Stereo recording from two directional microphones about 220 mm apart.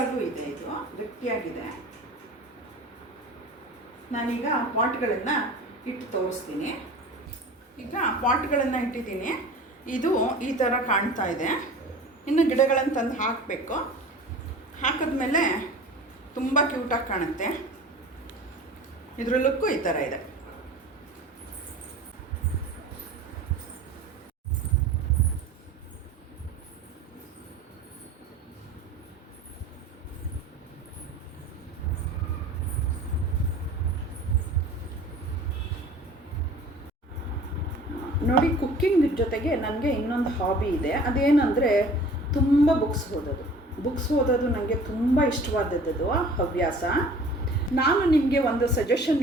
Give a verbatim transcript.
ಇದೆ, ಇದು ಗಟ್ಟಿಯಾಗಿದೆ. ನಾನೀಗ ಪಾಟ್ಗಳನ್ನು ಇಟ್ಟು ತೋರಿಸ್ತೀನಿ. ಈಗ ಪಾಟ್ಗಳನ್ನು ಇಟ್ಟಿದ್ದೀನಿ. ಇದು ಈ ಥರ ಕಾಣ್ತಾ ಇದೆ. ಇನ್ನು ಗಿಡಗಳನ್ನು ತಂದು ಹಾಕಬೇಕು. ಹಾಕಿದ್ಮೇಲೆ ತುಂಬ ಕ್ಯೂಟಾಗಿ ಕಾಣುತ್ತೆ. ಇದ್ರ ಲುಕ್ಕು ಈ ಥರ ಇದೆ. ನೋಡಿ, ಕುಕ್ಕಿಂಗ್ ಜೊತೆಗೆ ನನಗೆ ಇನ್ನೊಂದು ಹಾಬಿ ಇದೆ. ಅದೇನೆಂದರೆ ತುಂಬ ಬುಕ್ಸ್ ಓದೋದು. ಬುಕ್ಸ್ ಓದೋದು ನನಗೆ ತುಂಬ ಇಷ್ಟವಾದದ್ದು ಹವ್ಯಾಸ. ನಾನು ನಿಮಗೆ ಒಂದು ಸಜೆಷನ್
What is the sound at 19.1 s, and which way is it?
A man's voice, 35° left (ahead or behind).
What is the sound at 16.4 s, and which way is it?
A woman's voice, 35° left (ahead or behind).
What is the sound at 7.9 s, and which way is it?
A woman's voice, 35° left (ahead or behind).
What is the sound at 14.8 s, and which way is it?
A woman's voice, 35° left (ahead or behind).